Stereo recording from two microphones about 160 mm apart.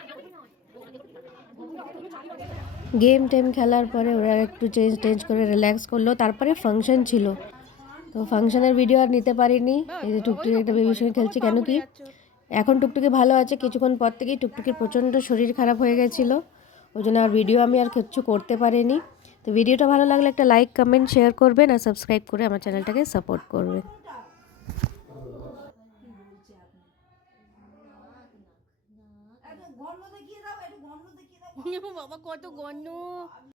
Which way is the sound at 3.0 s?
55° left (ahead or behind).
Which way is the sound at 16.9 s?
45° left (ahead or behind).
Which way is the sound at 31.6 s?
5° right (ahead or behind).